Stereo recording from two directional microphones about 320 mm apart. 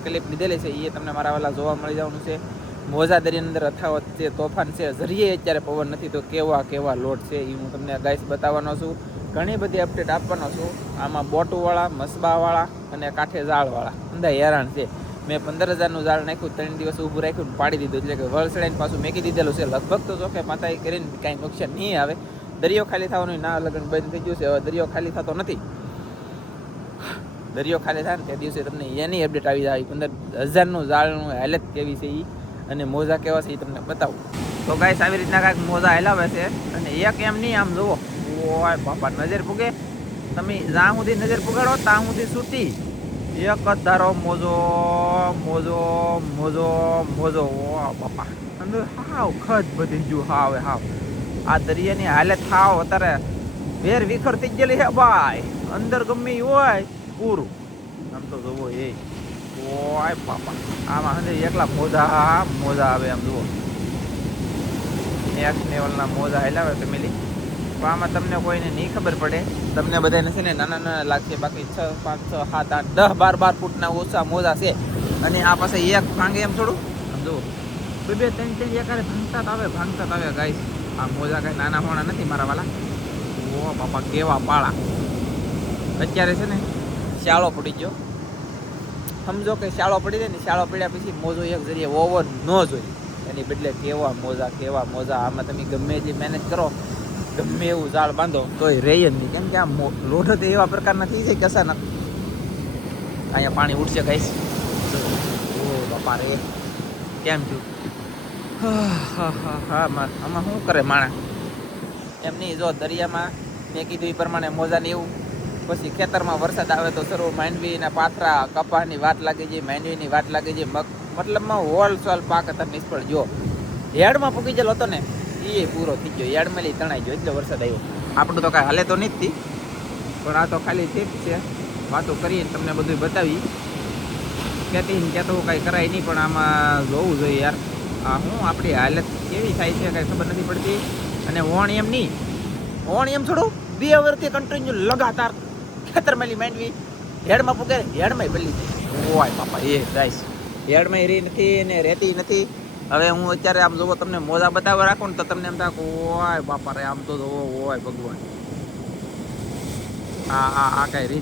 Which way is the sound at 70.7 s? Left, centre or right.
Centre.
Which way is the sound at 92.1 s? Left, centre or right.
Centre.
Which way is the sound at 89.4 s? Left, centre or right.
Centre.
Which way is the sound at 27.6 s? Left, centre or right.
Centre.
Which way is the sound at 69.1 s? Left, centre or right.
Centre.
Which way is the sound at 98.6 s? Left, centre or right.
Centre.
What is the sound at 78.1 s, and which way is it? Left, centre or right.
Speech, centre.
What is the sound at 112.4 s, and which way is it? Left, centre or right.
Speech, centre.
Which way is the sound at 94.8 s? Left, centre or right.
Centre.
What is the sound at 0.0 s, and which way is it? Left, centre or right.
Speech, centre.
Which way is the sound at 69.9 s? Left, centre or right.
Centre.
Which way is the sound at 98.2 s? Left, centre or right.
Right.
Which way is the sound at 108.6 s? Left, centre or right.
Centre.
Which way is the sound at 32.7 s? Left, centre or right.
Centre.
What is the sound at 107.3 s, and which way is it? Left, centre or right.
Speech, centre.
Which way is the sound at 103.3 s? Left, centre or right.
Centre.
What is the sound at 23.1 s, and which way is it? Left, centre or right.
Speech, centre.